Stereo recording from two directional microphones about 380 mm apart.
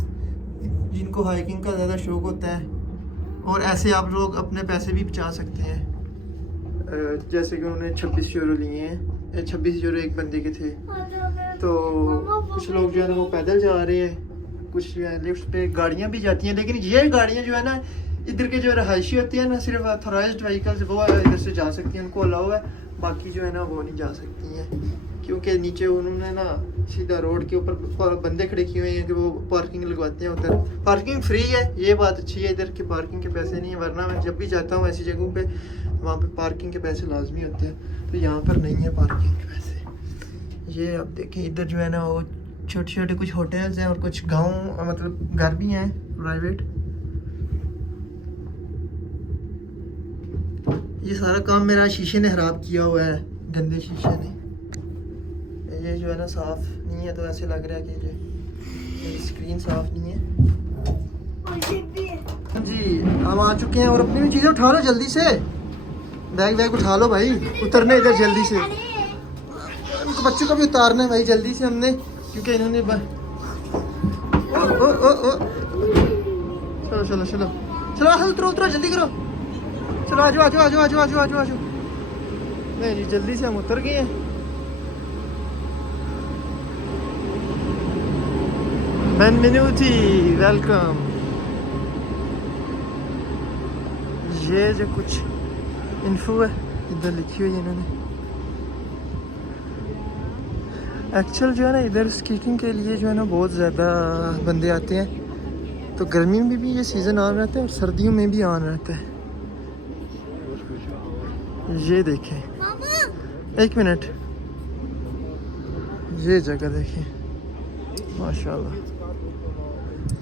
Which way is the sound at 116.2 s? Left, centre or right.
Centre.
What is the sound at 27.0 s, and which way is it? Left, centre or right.
A man's voice, centre.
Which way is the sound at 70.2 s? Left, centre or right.
Centre.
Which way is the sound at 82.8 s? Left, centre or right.
Centre.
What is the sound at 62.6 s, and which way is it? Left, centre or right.
Vehicle, centre.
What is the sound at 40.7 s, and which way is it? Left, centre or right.
Speech, centre.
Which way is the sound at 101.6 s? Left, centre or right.
Centre.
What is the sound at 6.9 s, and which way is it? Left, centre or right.
A man's voice, centre.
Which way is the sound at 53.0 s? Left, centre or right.
Left.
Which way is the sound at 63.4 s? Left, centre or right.
Centre.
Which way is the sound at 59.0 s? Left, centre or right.
Centre.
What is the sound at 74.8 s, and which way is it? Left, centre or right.
Snicker, centre.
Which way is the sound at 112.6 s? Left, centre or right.
Right.